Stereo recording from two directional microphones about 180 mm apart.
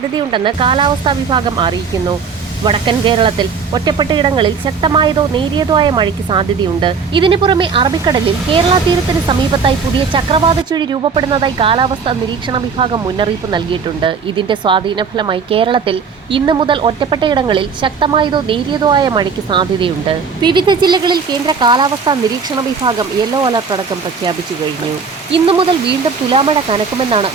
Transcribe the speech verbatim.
സാധ്യതയുണ്ടെന്ന് കാലാവസ്ഥാ വിഭാഗം അറിയിക്കുന്നു. വടക്കൻ കേരളത്തിൽ ഒറ്റപ്പെട്ട ഇടങ്ങളിൽ ശക്തമായതോ നേരിയതോ ആയ മഴയ്ക്ക് സാധ്യതയുണ്ട്. ഇതിനു പുറമെ അറബിക്കടലിൽ കേരള തീരത്തിന് സമീപത്തായി പുതിയ ചക്രവാത ചുഴി രൂപപ്പെടുന്നതായി കാലാവസ്ഥാ നിരീക്ഷണ വിഭാഗം മുന്നറിയിപ്പ് നൽകിയിട്ടുണ്ട്. ഇതിന്റെ സ്വാധീന ഫലമായി കേരളത്തിൽ ഇന്ന് മുതൽ ഒറ്റപ്പെട്ട ഇടങ്ങളിൽ ശക്തമായതോ നേരിയതോ ആയ മഴയ്ക്ക് സാധ്യതയുണ്ട്. വിവിധ ജില്ലകളിൽ കേന്ദ്ര കാലാവസ്ഥാ നിരീക്ഷണ വിഭാഗം യെല്ലോ അലർട്ട് അടക്കം പ്രഖ്യാപിച്ചു കഴിഞ്ഞു. ഇന്നു മുതൽ വീണ്ടും തുലാമഴ കനക്കുമെന്നാണ്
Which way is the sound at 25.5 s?
30° right (ahead or behind).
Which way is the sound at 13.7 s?
30° right (ahead or behind).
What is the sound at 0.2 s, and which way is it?
Speech, 30° right (ahead or behind).